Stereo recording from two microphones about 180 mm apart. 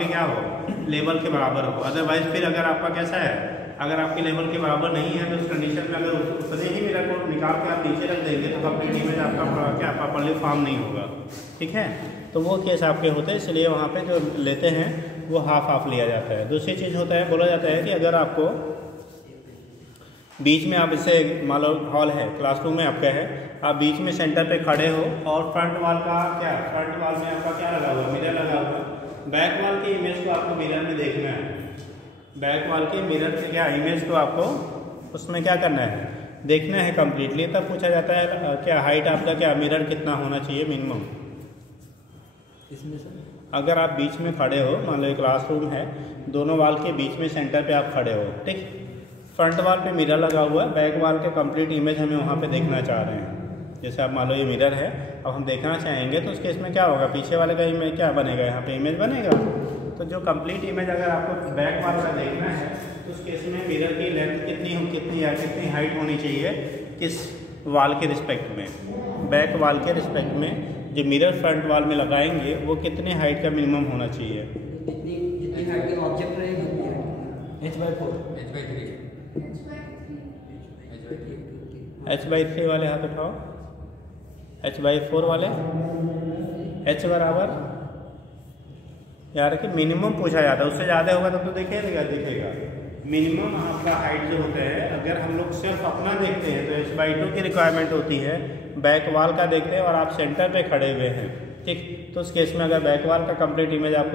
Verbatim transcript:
क्या हो, लेवल के बराबर हो। अदरवाइज फिर अगर आपका कैसा है, अगर आपके लेवल के बराबर नहीं है तो उस कंडीशन में अगर उतने ही मेरा को निकाल के आप नीचे रख देंगे तो कंप्लीट इमेज आपका क्या प्रॉपर्ली फॉर्म नहीं होगा। ठीक है, तो वो केस आपके होते हैं, इसलिए वहाँ पे जो लेते हैं वो हाफ हाफ लिया जाता है। दूसरी चीज़ होता है, बोला जाता है कि अगर आपको बीच में आप इसे मान लो हॉल है, क्लासरूम में आपका है, आप बीच में सेंटर पे खड़े हो और फ्रंट वाल का क्या, फ्रंट वाल में आपका क्या लगा हुआ, मिरर लगा हुआ। बैक वाल की इमेज को आपको मिरर में देखना है, बैक वाल के मिरर से क्या इमेज को आपको उसमें क्या करना है, देखना है कम्प्लीटली। तब पूछा जाता है क्या हाइट आपका क्या मिरर कितना होना चाहिए मिनिमम। इसमें सर अगर आप बीच में खड़े हो, मान लो क्लासरूम है, दोनों वाल के बीच में सेंटर पे आप खड़े हो, ठीक, फ्रंट वाल पे मिरर लगा हुआ है, बैक वाल के कंप्लीट इमेज हमें वहाँ पे देखना चाह रहे हैं। जैसे आप मान लो ये मिरर है, अब हम देखना चाहेंगे तो उस केस में क्या होगा, पीछे वाले का इमेज क्या बनेगा, यहाँ पे इमेज बनेगा। तो जो कंप्लीट इमेज अगर आपको बैक वाल का देखना है तो उस केस में मिरर की लेंथ कितनी हो कितनी या कितनी हाइट होनी चाहिए, किस वाल के रिस्पेक्ट में, बैक वाल के रिस्पेक्ट में जो मिरर फ्रंट वाल में लगाएंगे वो कितने हाइट का मिनिमम होना चाहिए। जितनी हाइट के ऑब्जेक्ट रहेगी H by four H by three H by three वाले हाथ उठाओ, एच बाई फोर वाले, एच बराबर यार कि मिनिमम पूछा जाता है, उससे ज़्यादा होगा तब तो दिखेगा दिखेगा मिनिमम आपका हाइट जो होता है। अगर हम लोग सिर्फ अपना देखते हैं तो एच बाई टू की रिक्वायरमेंट होती है, बैक वाल का देखते हैं और आप सेंटर पे खड़े हुए हैं, ठीक, तो उस केस में अगर बैक वाल का कंप्लीट इमेज आपको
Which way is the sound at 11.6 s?
15° left (ahead or behind).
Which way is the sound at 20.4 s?
35° left (ahead or behind).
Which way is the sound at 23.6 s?
25° left (ahead or behind).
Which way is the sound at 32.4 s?
35° right (ahead or behind).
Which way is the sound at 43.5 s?
35° left (ahead or behind).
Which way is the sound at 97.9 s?
15° left (ahead or behind).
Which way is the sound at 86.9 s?
40° left (ahead or behind).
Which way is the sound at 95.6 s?
30° right (ahead or behind).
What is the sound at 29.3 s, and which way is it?
A man's voice, 40° right (ahead or behind).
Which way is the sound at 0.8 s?
Centre (ahead or behind).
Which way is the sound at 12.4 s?
30° left (ahead or behind).